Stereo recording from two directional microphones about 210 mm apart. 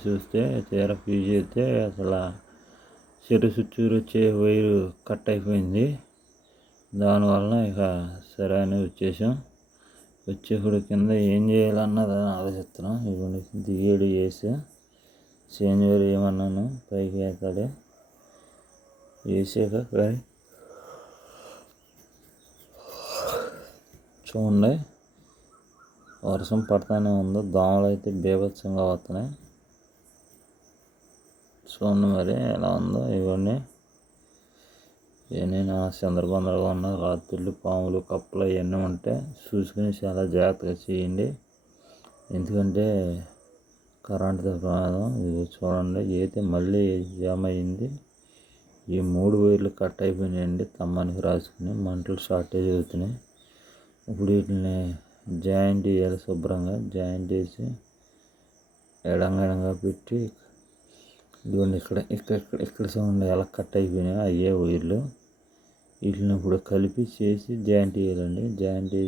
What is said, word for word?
చూస్తే తీరా ఫ్యూజ్ అయితే అసలు చెరు చుట్టూరు వచ్చే వైరు కట్ అయిపోయింది. దానివల్ల ఇక సరే అని వచ్చేసాం. వచ్చేప్పుడు కింద ఏం చేయాలన్నది ఆలోచిస్తున్నాం. ఇవ్వండి దిగేడు వేసా చేంజ్ వేరు ఏమన్నాను పైకి వేస్తాడే వేసాక కానీ చూడండి వర్షం పడతానే ఉంది. దోమలు అయితే బీభత్సంగా వస్తున్నాయి. చూడండి మరి ఎలా ఉందో. ఇవన్నీ ఏమైనా చంద్రబందరగా ఉన్న రాత్రులు పాములు కప్పలు అవన్నీ ఉంటే చూసుకుని చాలా జాగ్రత్తగా చేయండి. ఎందుకంటే కరెంటుతో ప్రమాదం. ఇది చూడండి అయితే మళ్ళీ జామ్ అయ్యింది. ఈ మూడు వైర్లు కట్ అయిపోయినాయండి. తమ్మానికి రాసుకుని మంటలు షార్టేజ్ అవుతున్నాయి. ఇప్పుడు వీటిని జాయింట్ వేయాలి. శుభ్రంగా జాయింట్ వేసి ఎడంగా ఎడంగా పెట్టి ఇదిగోండి ఇక్కడ ఇక్కడ ఇక్కడ ఇక్కడ సౌండ్ ఎలా కట్ అయిపోయినాయి అయ్యే వైర్లు. వీటిని ఇప్పుడు కలిపి చేసి జాయింట్ వేయాలండి. జాయింట్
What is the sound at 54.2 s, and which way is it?
Speech, 15° right (ahead or behind).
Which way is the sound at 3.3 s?
5° right (ahead or behind).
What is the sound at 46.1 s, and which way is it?
Speech, 15° right (ahead or behind).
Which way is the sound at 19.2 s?
20° right (ahead or behind).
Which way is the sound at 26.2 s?
20° right (ahead or behind).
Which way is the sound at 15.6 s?
20° right (ahead or behind).